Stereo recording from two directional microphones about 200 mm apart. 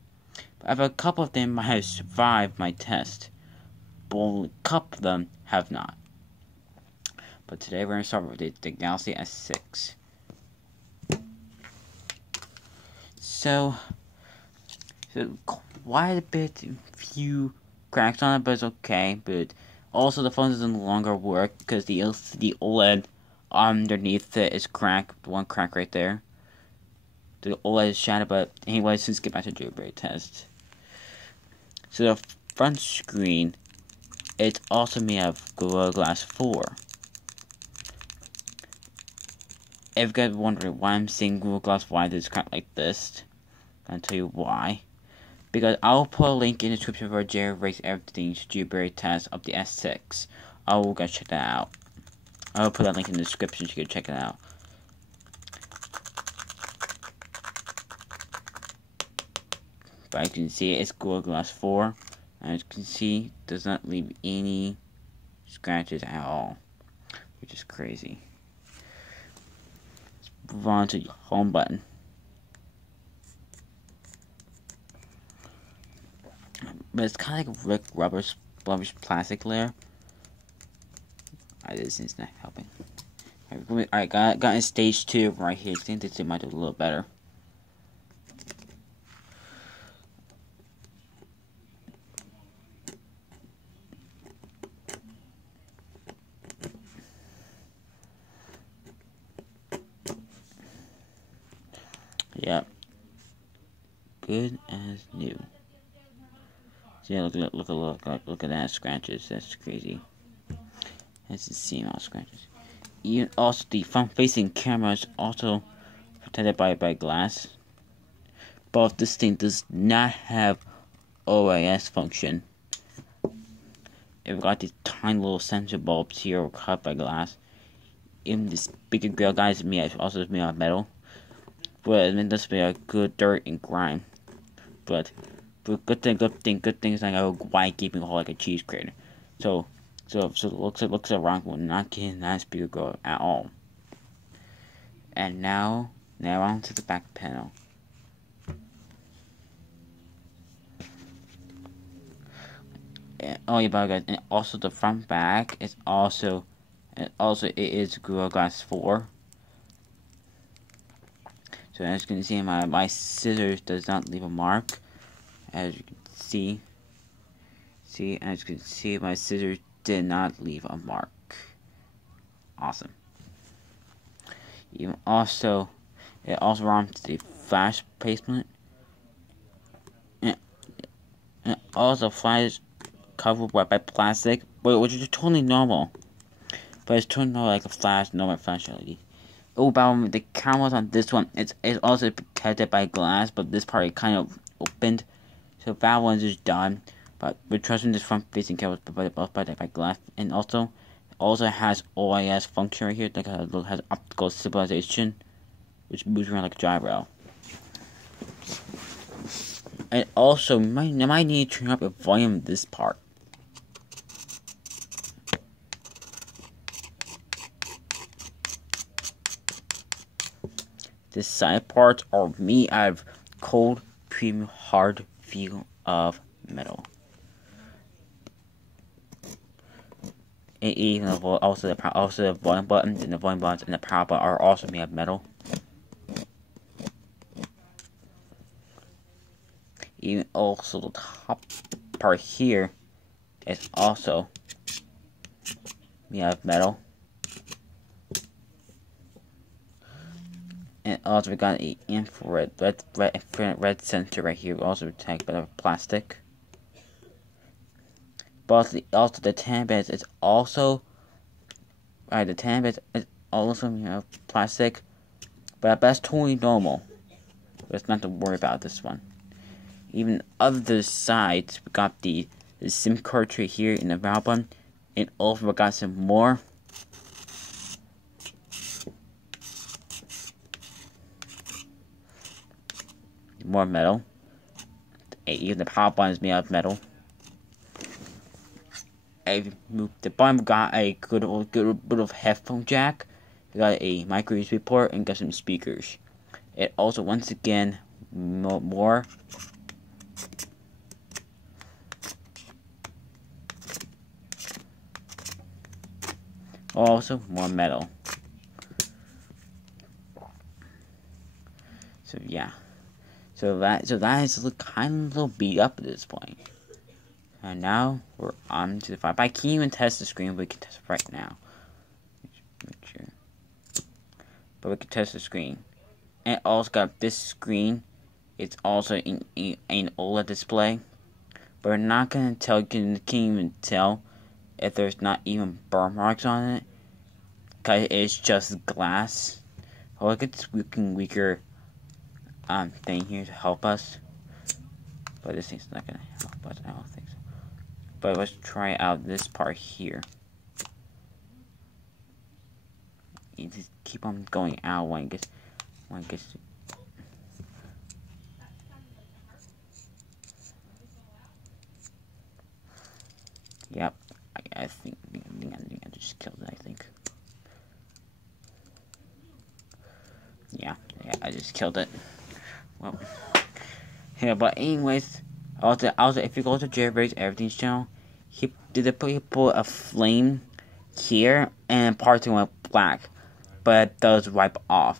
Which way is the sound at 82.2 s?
10° left (ahead or behind).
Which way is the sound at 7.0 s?
10° left (ahead or behind).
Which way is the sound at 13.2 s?
10° left (ahead or behind).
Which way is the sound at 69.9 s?
10° left (ahead or behind).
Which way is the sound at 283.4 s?
10° left (ahead or behind).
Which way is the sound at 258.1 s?
15° left (ahead or behind).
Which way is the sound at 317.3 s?
10° left (ahead or behind).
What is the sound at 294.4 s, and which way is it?
Speech, 10° left (ahead or behind).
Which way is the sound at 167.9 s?
10° left (ahead or behind).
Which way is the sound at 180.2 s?
10° left (ahead or behind).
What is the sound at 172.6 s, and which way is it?
Speech, 10° left (ahead or behind).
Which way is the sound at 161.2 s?
10° left (ahead or behind).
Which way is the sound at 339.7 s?
10° left (ahead or behind).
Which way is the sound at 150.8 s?
35° left (ahead or behind).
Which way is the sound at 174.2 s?
15° left (ahead or behind).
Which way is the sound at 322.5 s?
5° left (ahead or behind).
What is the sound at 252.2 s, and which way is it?
Speech, 15° left (ahead or behind).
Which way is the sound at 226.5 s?
10° left (ahead or behind).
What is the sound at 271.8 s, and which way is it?
Speech, 5° left (ahead or behind).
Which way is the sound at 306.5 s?
5° left (ahead or behind).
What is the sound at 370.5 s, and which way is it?
Speech, 10° left (ahead or behind).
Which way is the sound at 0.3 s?
5° left (ahead or behind).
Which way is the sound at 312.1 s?
10° left (ahead or behind).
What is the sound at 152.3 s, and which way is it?
Speech, 10° left (ahead or behind).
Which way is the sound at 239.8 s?
10° left (ahead or behind).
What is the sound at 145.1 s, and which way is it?
Speech, 10° left (ahead or behind).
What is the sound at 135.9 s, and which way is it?
Speech, 10° left (ahead or behind).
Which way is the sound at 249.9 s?
10° left (ahead or behind).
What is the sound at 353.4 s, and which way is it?
Speech, 10° left (ahead or behind).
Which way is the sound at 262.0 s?
10° left (ahead or behind).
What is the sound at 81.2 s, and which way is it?
Typing, 5° left (ahead or behind).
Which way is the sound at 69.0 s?
15° left (ahead or behind).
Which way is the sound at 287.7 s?
Centre (ahead or behind).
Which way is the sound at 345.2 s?
10° left (ahead or behind).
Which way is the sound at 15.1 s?
10° left (ahead or behind).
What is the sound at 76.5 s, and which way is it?
Speech, 5° left (ahead or behind).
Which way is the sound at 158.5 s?
10° left (ahead or behind).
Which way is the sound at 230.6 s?
10° left (ahead or behind).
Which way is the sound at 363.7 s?
10° left (ahead or behind).